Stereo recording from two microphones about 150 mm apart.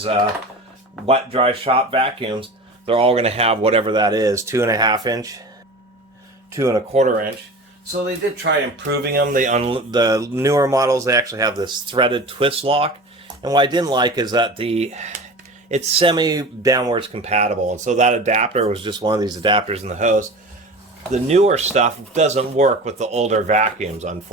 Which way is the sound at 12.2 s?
35° right (ahead or behind).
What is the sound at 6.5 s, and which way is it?
Speech, 20° right (ahead or behind).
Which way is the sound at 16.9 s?
45° right (ahead or behind).